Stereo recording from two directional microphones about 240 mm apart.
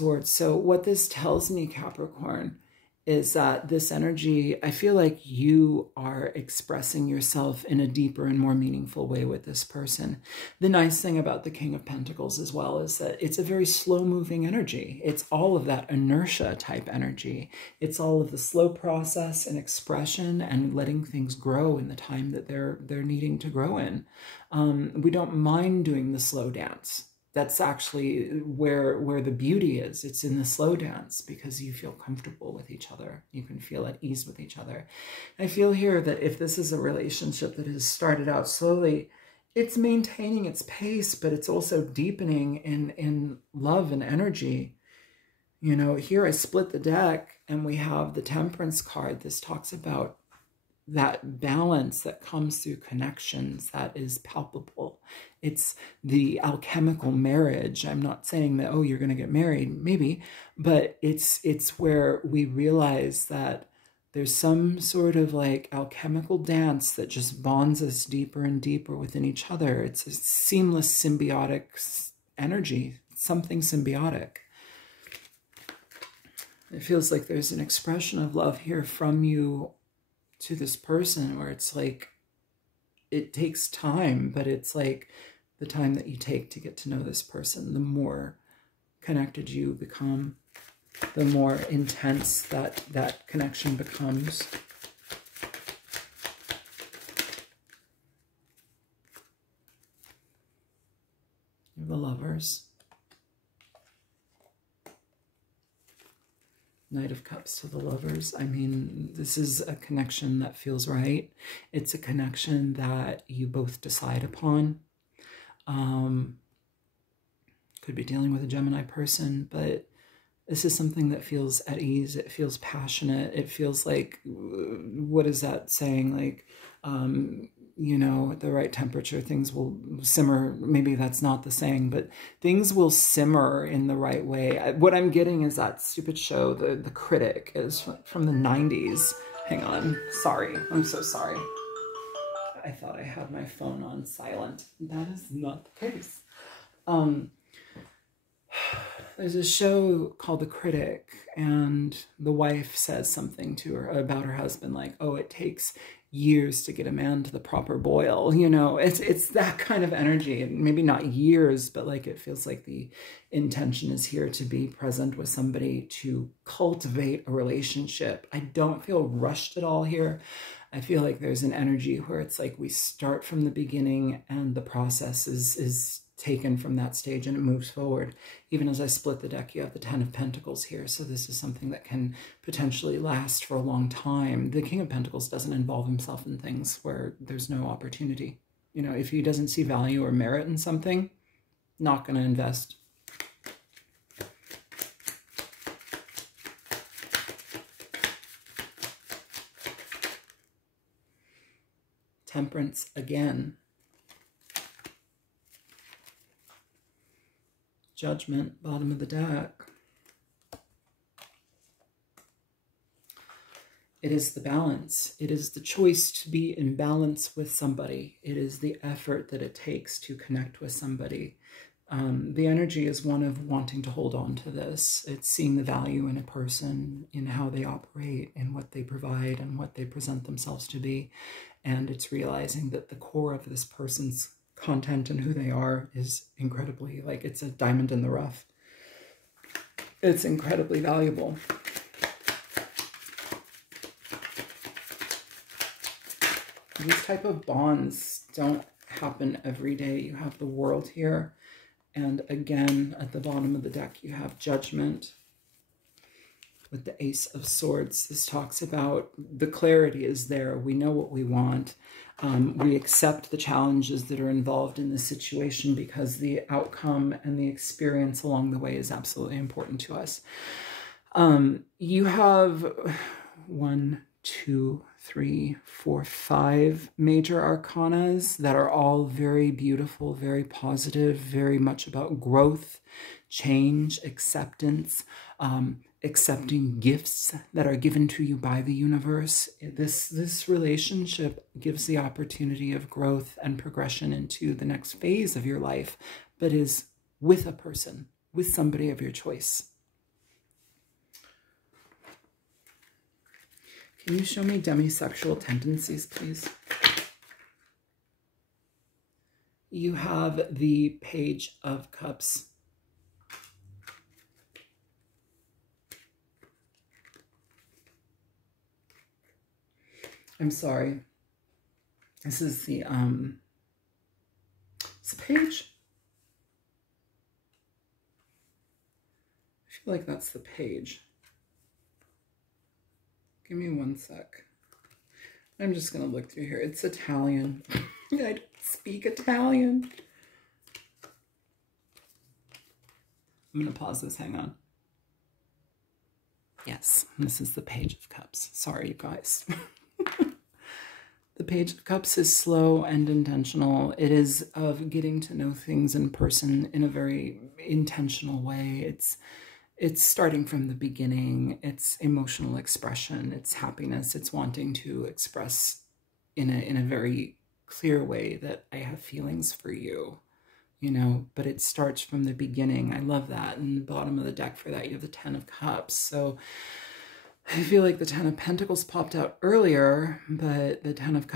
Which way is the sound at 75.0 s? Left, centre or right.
Left.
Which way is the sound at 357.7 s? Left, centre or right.
Left.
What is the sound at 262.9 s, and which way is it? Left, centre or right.
Speech, left.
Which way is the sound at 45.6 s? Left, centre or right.
Left.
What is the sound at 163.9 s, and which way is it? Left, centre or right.
Speech, left.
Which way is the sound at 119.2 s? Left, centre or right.
Left.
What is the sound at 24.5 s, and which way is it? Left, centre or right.
Speech, left.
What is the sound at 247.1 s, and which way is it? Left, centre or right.
Speech, left.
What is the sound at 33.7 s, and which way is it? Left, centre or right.
Speech, left.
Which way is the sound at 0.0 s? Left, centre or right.
Left.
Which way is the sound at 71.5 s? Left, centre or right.
Left.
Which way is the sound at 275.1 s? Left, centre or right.
Left.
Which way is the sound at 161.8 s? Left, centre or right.
Left.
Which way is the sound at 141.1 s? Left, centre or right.
Centre.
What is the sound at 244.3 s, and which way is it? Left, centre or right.
Dog, left.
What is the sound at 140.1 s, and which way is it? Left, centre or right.
Speech, centre.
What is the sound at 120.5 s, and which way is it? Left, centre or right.
Speech, left.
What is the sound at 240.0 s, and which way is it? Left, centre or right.
Shuffling cards, left.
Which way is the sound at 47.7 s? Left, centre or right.
Left.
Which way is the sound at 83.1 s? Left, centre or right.
Left.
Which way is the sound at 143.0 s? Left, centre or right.
Right.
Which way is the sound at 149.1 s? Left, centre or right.
Left.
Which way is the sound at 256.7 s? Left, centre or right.
Left.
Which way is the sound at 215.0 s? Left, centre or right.
Left.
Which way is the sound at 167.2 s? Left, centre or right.
Left.